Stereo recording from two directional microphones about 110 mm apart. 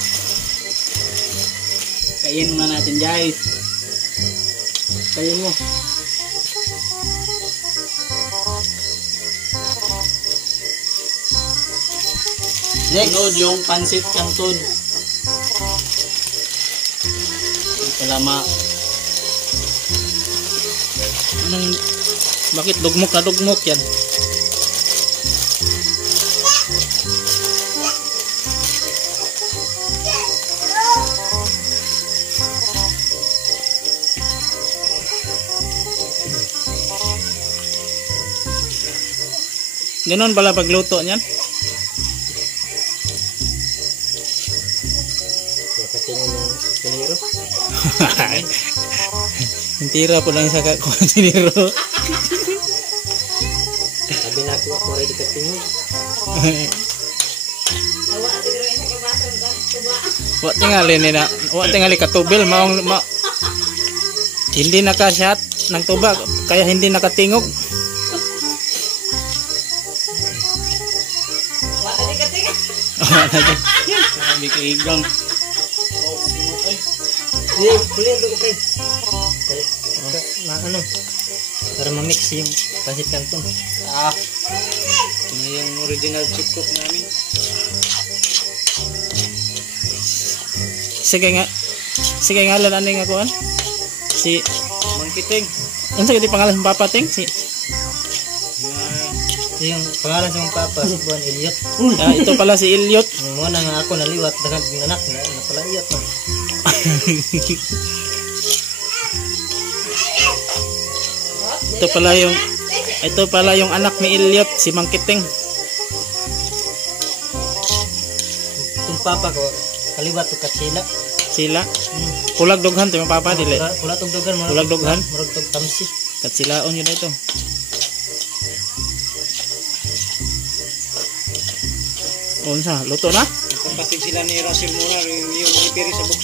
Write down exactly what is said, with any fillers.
Kainin muna natin guys. Kainin mo. Next. Sunod yung pansit canton. Salama. Anong, bakit dugmok na dugmok yan? Ganon pala pagluto niyan? Siniro. Tira po lang sa kako siniro. Sabi na ako ako ready ka tingog. Awa siguro sa kabason ka tuba. Wa tingali ni na, wa tingali ka tubil maong ma, hindi naka-shot ng tuba kaya hindi nakatingog. Wa tadi ka tingog. Wa tadi. Sabi ka igang. Clear, clear dulu pre. Nah, ano? Para ma-mix yung pansit canton. Ah. Ito yung original chip cook namin. Sige nga. Sige nga lan ano nga kuan? Si Mangkiting. Ano sa gati pangalan ng Papa Ting? Si uh, yung pangalan sa Papa si Buan Elliot. Ah, ito pala si Elliot. Mo na nga ako naliwat daghang anak na pala Elliot man. Ito pala yung ito pala yung anak ni Elliot, si Mangkiting. Itong papa ko kaliwat to katsila. Sila. Hmm. Pulag doghan to yung papa dili. Pulag tog doghan, pulag doghan, murag tog tamsi. Katsilaon yun ito. Unsa, luto na? Kapatid sila ni Russell Mura yung yung ipiri sa box.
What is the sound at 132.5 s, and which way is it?
Speech, 20° right (ahead or behind).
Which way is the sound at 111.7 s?
10° right (ahead or behind).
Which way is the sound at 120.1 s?
5° left (ahead or behind).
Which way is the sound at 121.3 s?
15° right (ahead or behind).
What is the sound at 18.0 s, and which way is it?
Speech, 10° left (ahead or behind).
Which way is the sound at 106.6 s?
25° right (ahead or behind).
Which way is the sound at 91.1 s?
30° right (ahead or behind).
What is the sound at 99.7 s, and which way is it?
Speech, 20° left (ahead or behind).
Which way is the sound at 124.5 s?
20° right (ahead or behind).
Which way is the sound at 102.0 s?
25° right (ahead or behind).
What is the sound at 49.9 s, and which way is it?
Speech, 45° right (ahead or behind).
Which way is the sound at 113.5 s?
15° right (ahead or behind).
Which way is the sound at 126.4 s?
30° right (ahead or behind).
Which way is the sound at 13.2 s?
20° left (ahead or behind).